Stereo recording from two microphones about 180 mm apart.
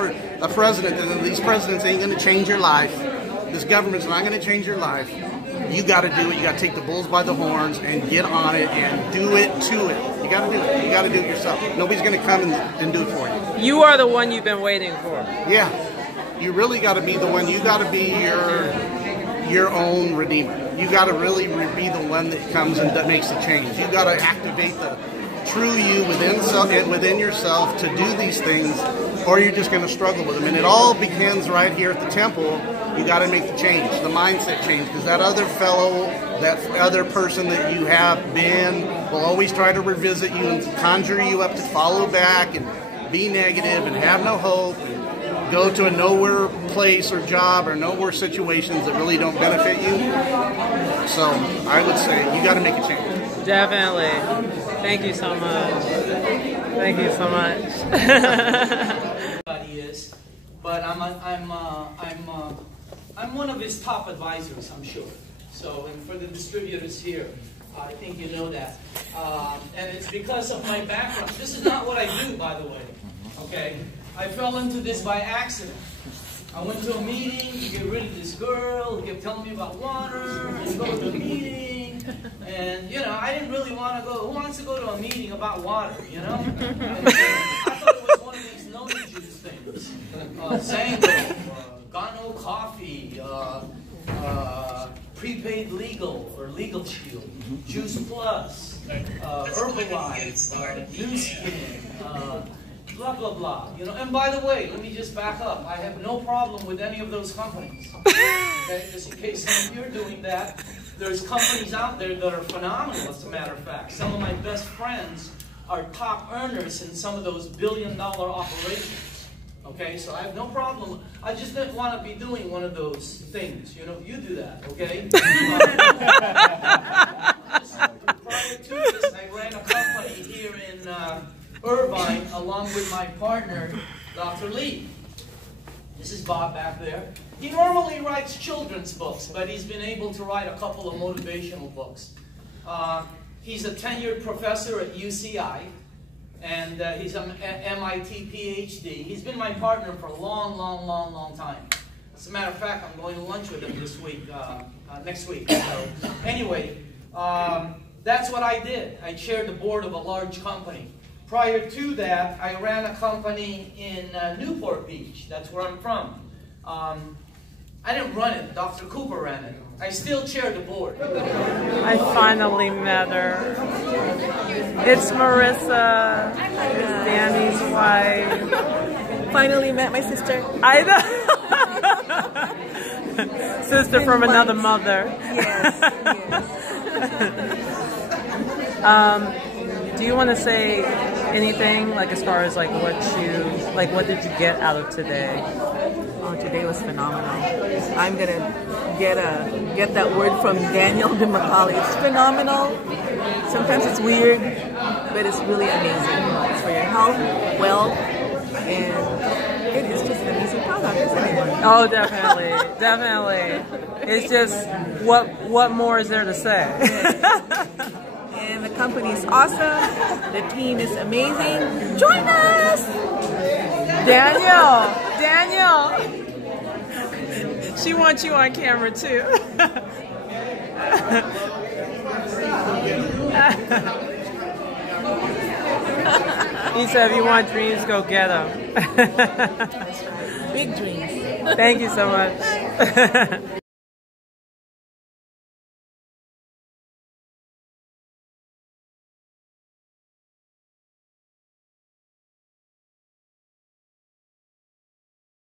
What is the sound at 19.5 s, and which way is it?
Speech, 25° left (ahead or behind).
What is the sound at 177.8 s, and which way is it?
Speech, 15° left (ahead or behind).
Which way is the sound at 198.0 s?
10° right (ahead or behind).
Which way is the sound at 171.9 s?
15° left (ahead or behind).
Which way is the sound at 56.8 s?
10° right (ahead or behind).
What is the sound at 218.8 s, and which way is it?
A woman's voice, 10° right (ahead or behind).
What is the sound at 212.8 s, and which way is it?
A man's voice, 15° left (ahead or behind).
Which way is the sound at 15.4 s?
25° left (ahead or behind).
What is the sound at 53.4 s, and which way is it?
Speech, 5° right (ahead or behind).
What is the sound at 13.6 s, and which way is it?
A man's voice, 5° right (ahead or behind).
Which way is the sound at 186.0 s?
10° left (ahead or behind).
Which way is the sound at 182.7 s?
10° left (ahead or behind).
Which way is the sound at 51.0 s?
25° left (ahead or behind).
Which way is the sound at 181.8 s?
10° left (ahead or behind).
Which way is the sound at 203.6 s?
15° right (ahead or behind).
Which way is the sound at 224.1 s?
15° left (ahead or behind).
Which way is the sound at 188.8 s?
15° left (ahead or behind).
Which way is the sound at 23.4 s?
25° left (ahead or behind).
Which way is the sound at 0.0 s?
25° left (ahead or behind).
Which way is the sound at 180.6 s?
10° left (ahead or behind).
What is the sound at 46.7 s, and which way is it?
Speech, 25° left (ahead or behind).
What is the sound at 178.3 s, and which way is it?
A woman's voice, 10° right (ahead or behind).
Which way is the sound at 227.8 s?
55° left (ahead or behind).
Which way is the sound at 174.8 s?
15° left (ahead or behind).